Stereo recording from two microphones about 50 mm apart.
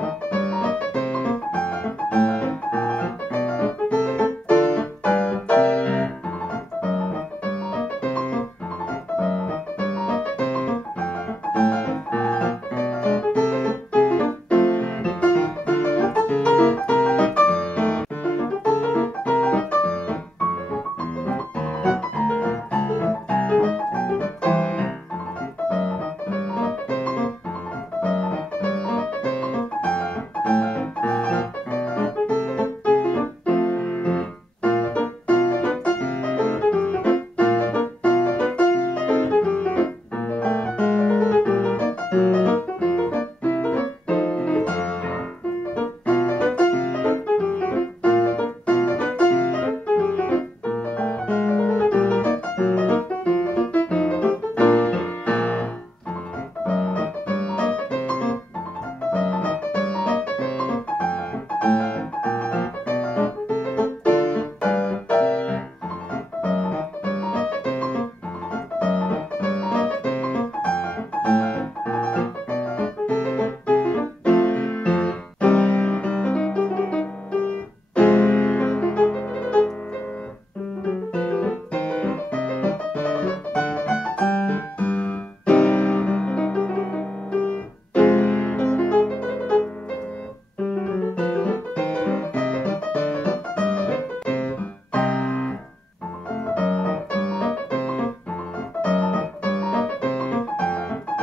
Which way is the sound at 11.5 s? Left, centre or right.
Left.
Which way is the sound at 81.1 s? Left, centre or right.
Left.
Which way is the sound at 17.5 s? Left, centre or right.
Left.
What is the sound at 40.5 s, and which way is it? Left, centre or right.
Music, left.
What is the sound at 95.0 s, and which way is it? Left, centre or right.
Keyboard, centre.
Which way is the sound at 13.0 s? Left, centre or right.
Left.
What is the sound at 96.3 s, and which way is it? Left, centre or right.
Music, left.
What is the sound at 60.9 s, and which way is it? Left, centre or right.
Music, left.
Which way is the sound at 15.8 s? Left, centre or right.
Left.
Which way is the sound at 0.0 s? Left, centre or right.
Left.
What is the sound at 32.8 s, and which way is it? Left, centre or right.
Keyboard, left.